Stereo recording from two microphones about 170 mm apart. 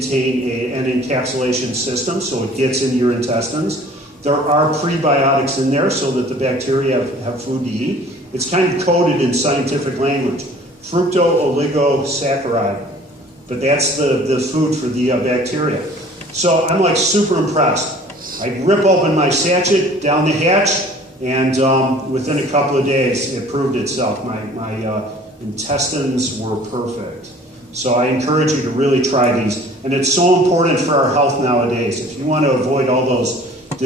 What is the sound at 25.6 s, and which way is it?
A man's voice, 40° right (ahead or behind).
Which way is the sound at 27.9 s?
40° right (ahead or behind).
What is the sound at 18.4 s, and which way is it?
A man's voice, 40° right (ahead or behind).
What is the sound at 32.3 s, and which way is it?
A man's voice, 40° right (ahead or behind).